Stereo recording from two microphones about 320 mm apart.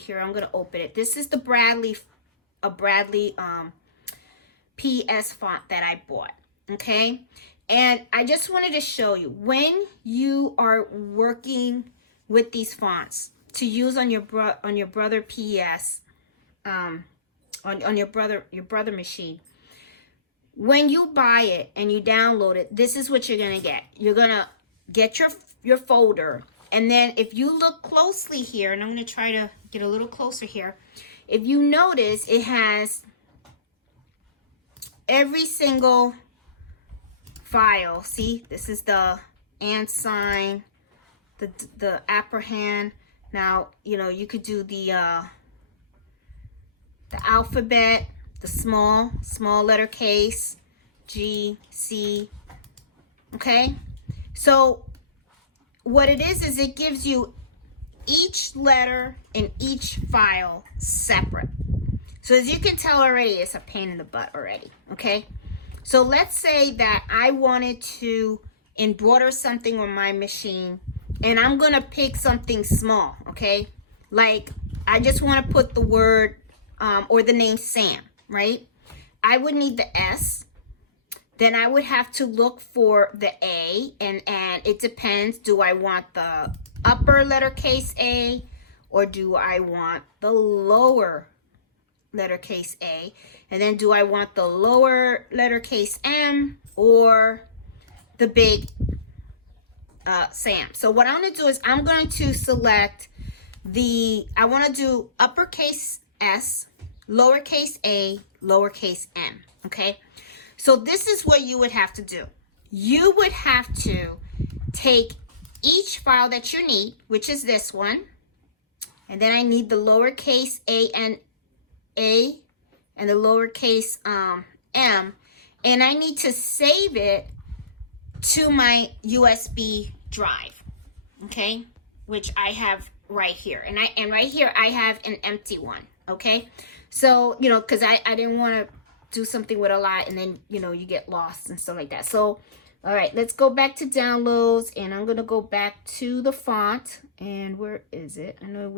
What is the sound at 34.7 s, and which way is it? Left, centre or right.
Speech, left.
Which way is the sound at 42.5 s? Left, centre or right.
Left.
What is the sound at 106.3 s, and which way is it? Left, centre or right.
A woman's voice, left.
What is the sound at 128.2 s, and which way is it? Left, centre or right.
A woman's voice, left.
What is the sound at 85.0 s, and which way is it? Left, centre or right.
A woman's voice, left.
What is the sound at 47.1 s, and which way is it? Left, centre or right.
Speech, left.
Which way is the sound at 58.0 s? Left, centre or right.
Left.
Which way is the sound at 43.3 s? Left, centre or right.
Left.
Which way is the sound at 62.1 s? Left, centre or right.
Left.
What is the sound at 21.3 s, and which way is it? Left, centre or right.
A woman's voice, left.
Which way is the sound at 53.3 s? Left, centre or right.
Left.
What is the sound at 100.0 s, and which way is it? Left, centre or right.
A woman's voice, left.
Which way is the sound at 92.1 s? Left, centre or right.
Left.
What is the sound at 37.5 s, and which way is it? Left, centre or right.
A woman's voice, left.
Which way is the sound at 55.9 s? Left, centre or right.
Left.